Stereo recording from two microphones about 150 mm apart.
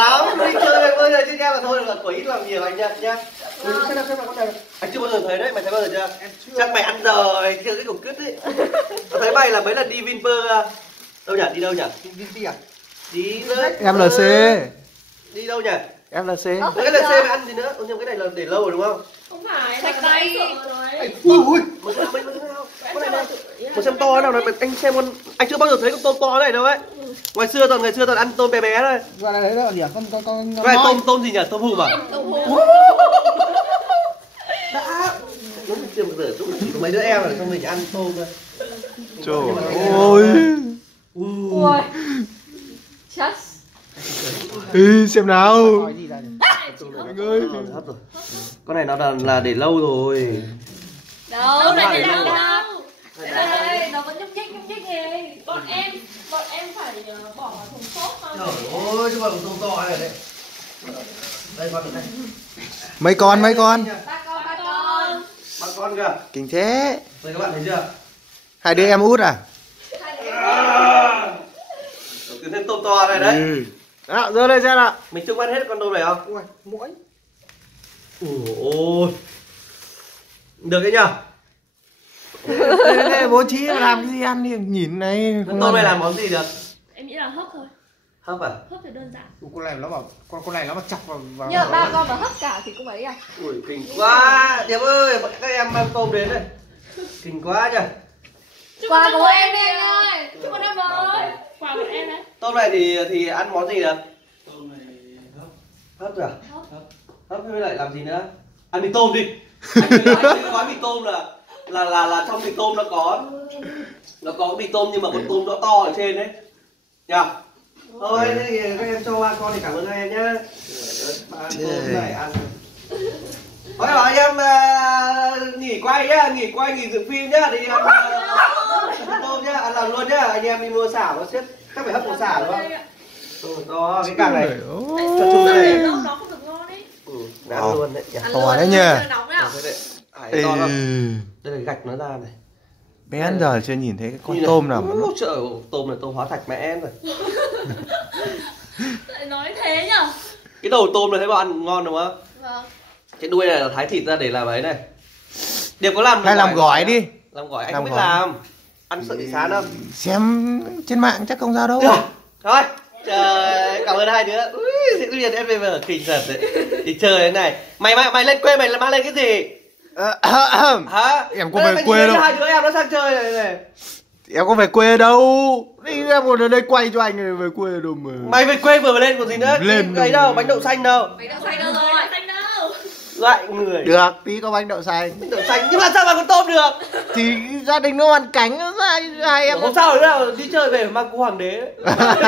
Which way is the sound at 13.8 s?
10° left (ahead or behind).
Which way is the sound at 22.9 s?
90° right.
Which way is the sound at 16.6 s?
5° right (ahead or behind).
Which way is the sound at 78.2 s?
15° right (ahead or behind).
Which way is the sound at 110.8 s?
15° left (ahead or behind).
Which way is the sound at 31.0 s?
Centre (ahead or behind).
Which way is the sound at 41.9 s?
5° left (ahead or behind).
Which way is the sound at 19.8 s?
50° right (ahead or behind).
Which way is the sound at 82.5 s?
10° left (ahead or behind).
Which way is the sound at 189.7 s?
10° right (ahead or behind).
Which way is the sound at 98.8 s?
20° right (ahead or behind).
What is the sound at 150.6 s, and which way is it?
Speech, centre (ahead or behind).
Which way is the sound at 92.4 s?
25° right (ahead or behind).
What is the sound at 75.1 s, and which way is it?
Speech, 10° right (ahead or behind).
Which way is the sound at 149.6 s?
90° right.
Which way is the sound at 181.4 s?
90° right.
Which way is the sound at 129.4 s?
20° left (ahead or behind).